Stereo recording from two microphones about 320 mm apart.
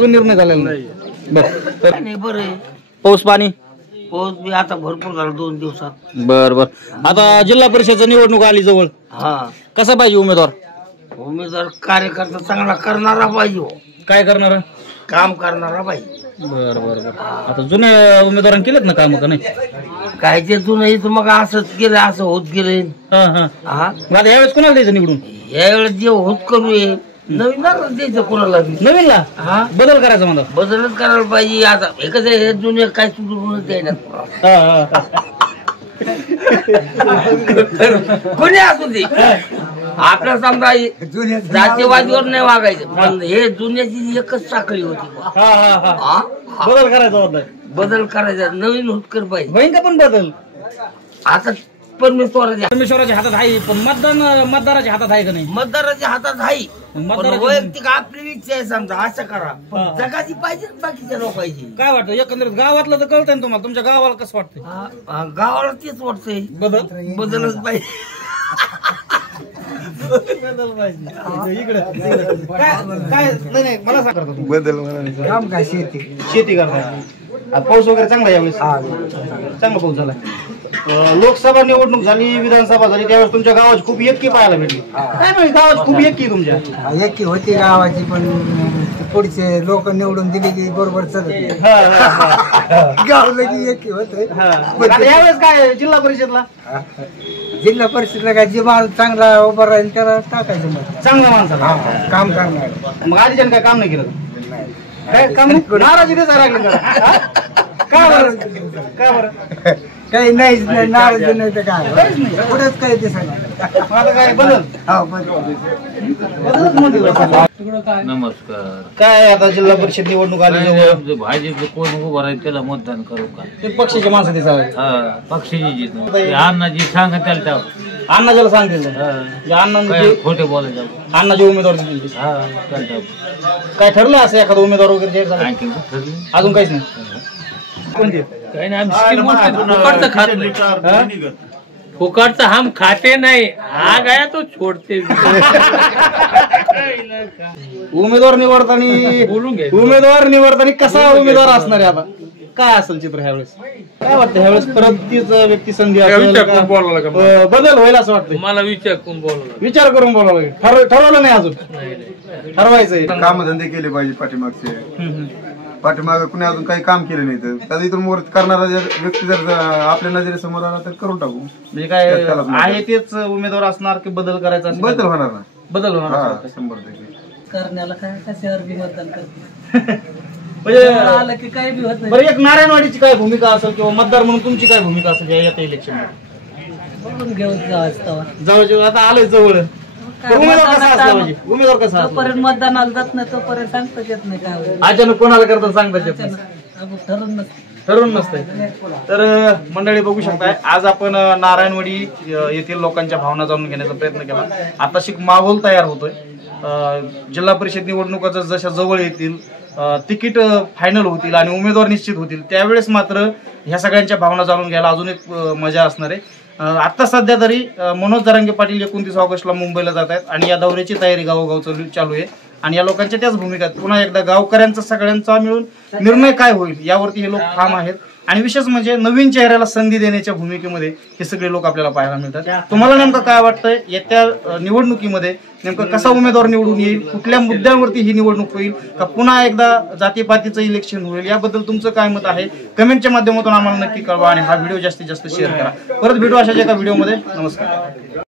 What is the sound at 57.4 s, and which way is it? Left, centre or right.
A man's voice, centre.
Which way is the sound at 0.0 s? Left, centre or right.
Right.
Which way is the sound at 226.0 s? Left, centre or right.
Centre.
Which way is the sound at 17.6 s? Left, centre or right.
Left.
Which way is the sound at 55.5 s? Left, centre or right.
Centre.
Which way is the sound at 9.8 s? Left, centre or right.
Centre.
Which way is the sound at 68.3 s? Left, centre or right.
Centre.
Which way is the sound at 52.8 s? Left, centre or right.
Left.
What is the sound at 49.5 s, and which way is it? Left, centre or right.
Speech, left.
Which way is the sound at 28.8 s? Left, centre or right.
Left.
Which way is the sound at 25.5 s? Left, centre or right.
Centre.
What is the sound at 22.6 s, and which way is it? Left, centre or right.
A man's voice, centre.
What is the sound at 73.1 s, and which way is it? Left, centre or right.
A man's voice, left.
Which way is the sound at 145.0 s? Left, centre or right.
Right.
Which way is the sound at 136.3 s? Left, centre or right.
Centre.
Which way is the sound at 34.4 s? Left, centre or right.
Left.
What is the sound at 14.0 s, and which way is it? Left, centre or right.
A man's voice, left.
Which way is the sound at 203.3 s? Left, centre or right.
Centre.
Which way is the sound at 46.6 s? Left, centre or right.
Left.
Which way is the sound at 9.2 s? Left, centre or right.
Centre.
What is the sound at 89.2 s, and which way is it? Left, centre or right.
A man's voice, centre.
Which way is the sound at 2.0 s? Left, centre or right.
Centre.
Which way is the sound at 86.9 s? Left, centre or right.
Centre.